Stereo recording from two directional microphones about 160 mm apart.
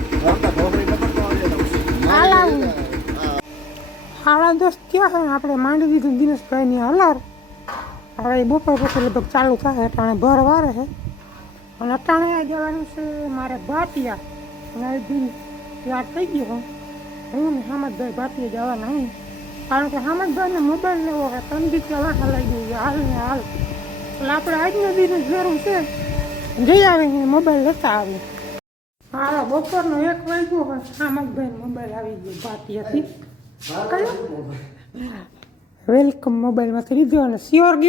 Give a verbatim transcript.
સાડા દસ થયા છે આપણે માંડી દીધું દિનેશભાઈની હલાર. હવે બપોર પછી લગભગ ચાલુ થાય અટાણે ભર વારે છે. અને અટાણે આ જવાનું છે મારે ભાટિયા. અને દિન તૈયાર થઈ ગયો હું ને હામદભાઈ ભાટિયા જવાના હું. કારણ કે હામદભાઈને મોબાઈલ લેવો હોય તંદી વાંખા લઈ ગયું હાલ ને હાલ. એટલે આપણે આજના દિને જરૂર છે જઈ આવીને મોબાઈલ લેતા આવીએ. હા બપોરનો એક વાગ્યો હોય હામદભાઈને મોબાઈલ આવી ગયો ભાટિયાથી. વેલકમ મોબાઈલમાંથી લીધો અને શ્યોર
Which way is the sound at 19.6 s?
10° right (ahead or behind).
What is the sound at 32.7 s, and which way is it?
A woman's voice, centre (ahead or behind).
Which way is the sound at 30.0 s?
15° right (ahead or behind).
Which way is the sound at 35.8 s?
25° left (ahead or behind).